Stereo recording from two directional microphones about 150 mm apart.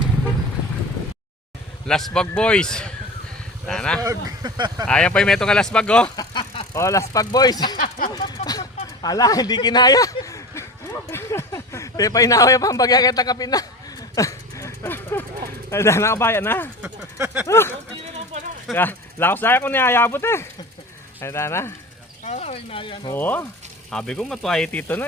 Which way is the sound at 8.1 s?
25° left (ahead or behind).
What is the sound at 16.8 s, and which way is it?
Speech, 15° right (ahead or behind).